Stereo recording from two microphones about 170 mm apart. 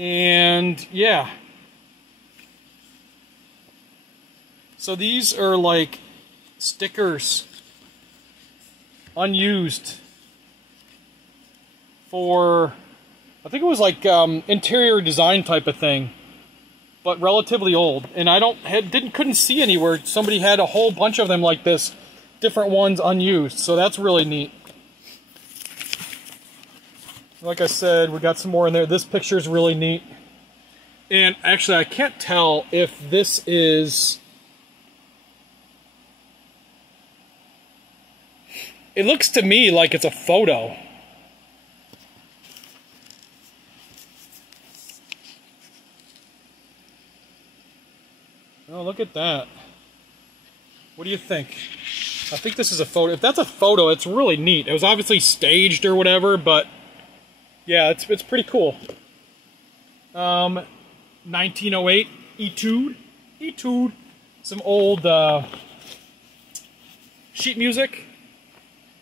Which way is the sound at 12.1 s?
5° right (ahead or behind).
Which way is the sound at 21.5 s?
25° right (ahead or behind).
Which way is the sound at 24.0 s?
10° right (ahead or behind).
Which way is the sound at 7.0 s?
15° right (ahead or behind).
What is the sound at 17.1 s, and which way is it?
Speech, 15° right (ahead or behind).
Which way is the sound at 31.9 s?
10° right (ahead or behind).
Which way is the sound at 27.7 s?
15° right (ahead or behind).